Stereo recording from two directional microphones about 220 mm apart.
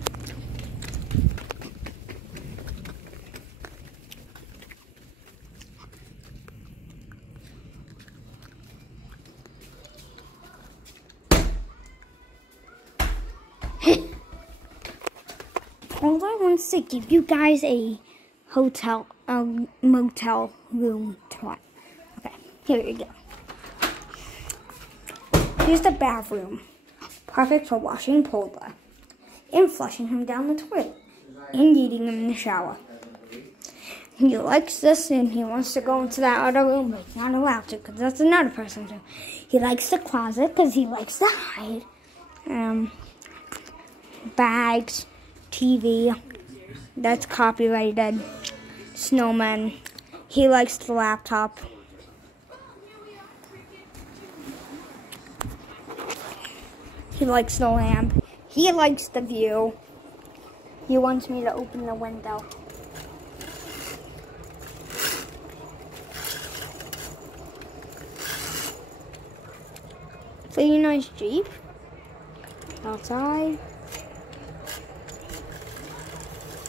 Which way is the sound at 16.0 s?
Centre (ahead or behind).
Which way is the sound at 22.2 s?
5° left (ahead or behind).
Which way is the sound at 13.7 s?
Centre (ahead or behind).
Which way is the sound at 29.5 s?
10° right (ahead or behind).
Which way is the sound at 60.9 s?
15° left (ahead or behind).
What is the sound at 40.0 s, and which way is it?
Speech, 10° left (ahead or behind).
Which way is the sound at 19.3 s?
5° left (ahead or behind).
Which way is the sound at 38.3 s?
Centre (ahead or behind).